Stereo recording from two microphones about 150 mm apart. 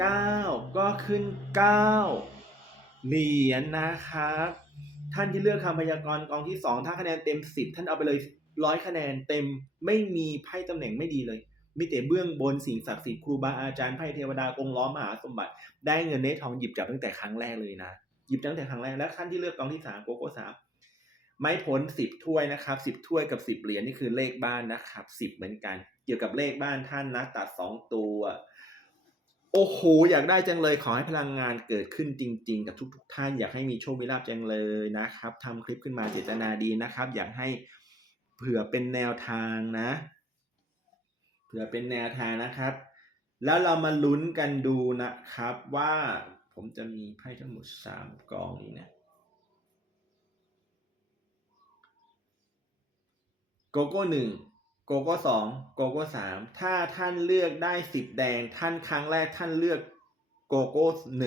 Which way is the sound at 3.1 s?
15° right (ahead or behind).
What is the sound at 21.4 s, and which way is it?
Speech, 25° right (ahead or behind).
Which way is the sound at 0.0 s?
20° right (ahead or behind).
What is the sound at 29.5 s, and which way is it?
Speech, 25° right (ahead or behind).